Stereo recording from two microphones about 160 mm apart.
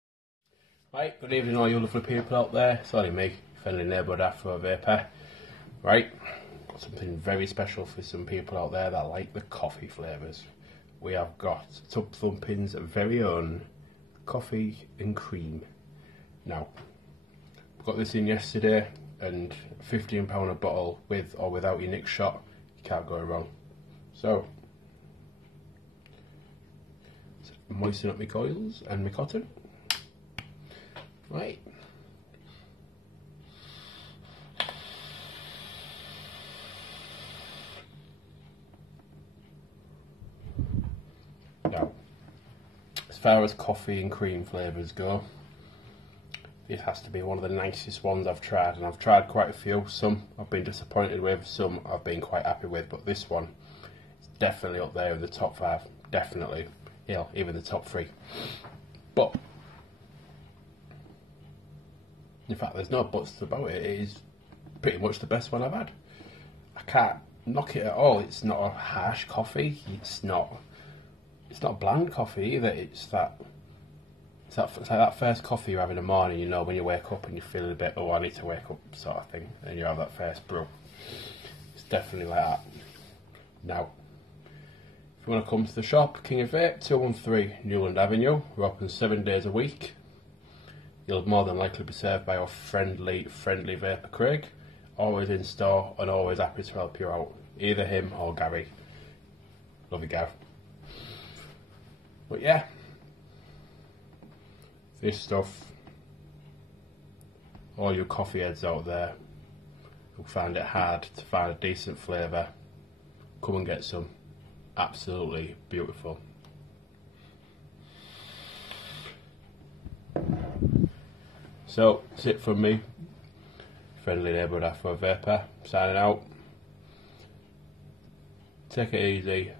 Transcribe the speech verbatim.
Right, good evening all you lovely people out there. It's only me, friendly neighbourhood Afro Vapor. Right, something very special for some people out there that like the coffee flavours. We have got Tub Thumping's very own coffee and cream. Now, we got this in yesterday, and fifteen pounds a bottle with or without your Nick shot, you can't go wrong. So, moisten up my coils and my cotton. Right. Now, as far as coffee and cream flavours go, it has to be one of the nicest ones I've tried, and I've tried quite a few. Some I've been disappointed with, some I've been quite happy with, but this one is definitely up there in the top five. Definitely, you know, even the top three. But in fact, there's no buts about it. It is pretty much the best one I've had. I can't knock it at all. It's not a harsh coffee. It's not. It's not bland coffee either. It's that. It's, that, it's like that first coffee you have in the morning. You know, when you wake up and you feel a bit, oh, I need to wake up, sort of thing, and you have that first brew. It's definitely like that. Now, if you want to come to the shop, King of Vape, two one three Newland Avenue. We're open seven days a week. You'll more than likely be served by our friendly, friendly Vapor Craig, always in store and always happy to help you out. Either him or Gary. Love you, Gav. But yeah, this stuff, all you coffee heads out there who find it hard to find a decent flavour, come and get some. Absolutely beautiful. So, that's it from me, friendly neighbourhood Afro Vapor, signing out. Take it easy,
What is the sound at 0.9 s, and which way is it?
Speech, 35° left (ahead or behind).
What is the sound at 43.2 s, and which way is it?
Speech, 35° left (ahead or behind).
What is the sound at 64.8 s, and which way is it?
Speech, 35° left (ahead or behind).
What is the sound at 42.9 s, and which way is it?
Tick-tock, 35° left (ahead or behind).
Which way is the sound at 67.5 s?
35° left (ahead or behind).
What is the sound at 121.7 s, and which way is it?
A man's voice, 35° left (ahead or behind).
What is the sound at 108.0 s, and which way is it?
Speech, 30° left (ahead or behind).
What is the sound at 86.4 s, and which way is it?
Speech, 35° left (ahead or behind).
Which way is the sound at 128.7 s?
35° left (ahead or behind).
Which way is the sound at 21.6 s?
35° left (ahead or behind).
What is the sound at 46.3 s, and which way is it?
Speech, 25° left (ahead or behind).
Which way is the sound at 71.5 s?
35° left (ahead or behind).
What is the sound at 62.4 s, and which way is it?
Speech, 30° left (ahead or behind).